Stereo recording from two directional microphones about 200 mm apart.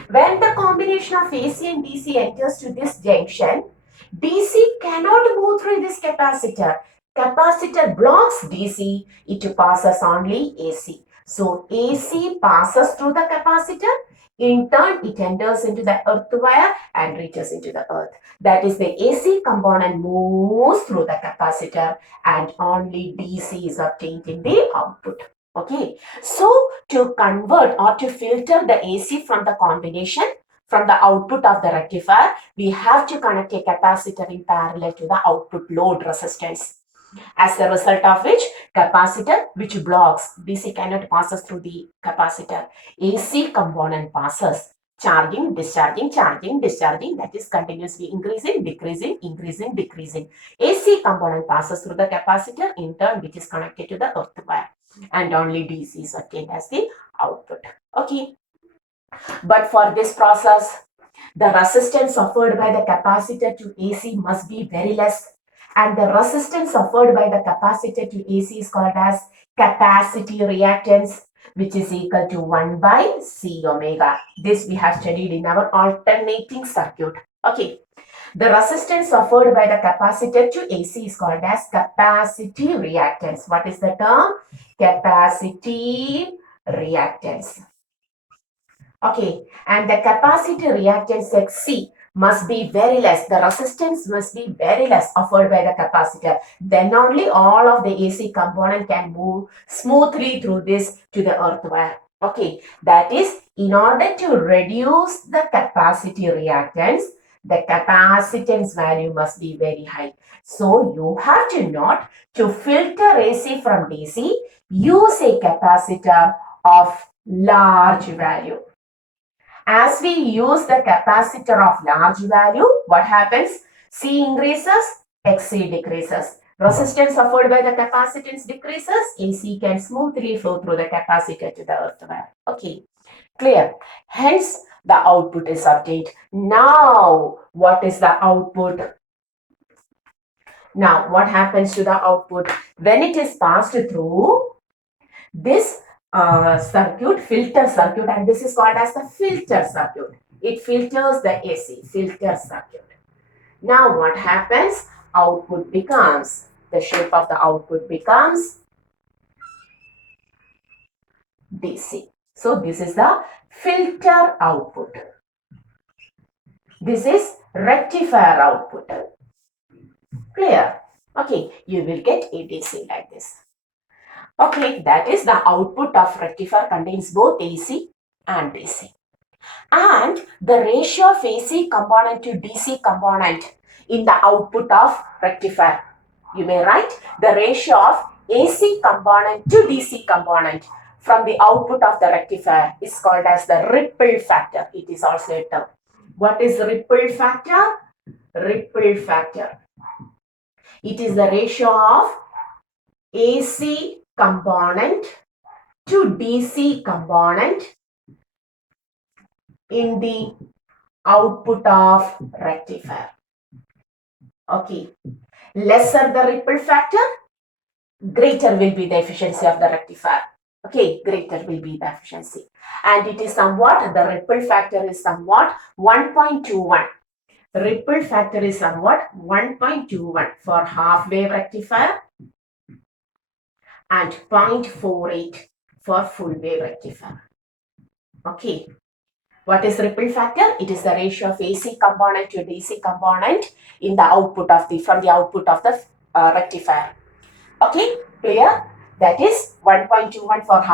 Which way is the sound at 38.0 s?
25° left (ahead or behind).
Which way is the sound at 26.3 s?
25° left (ahead or behind).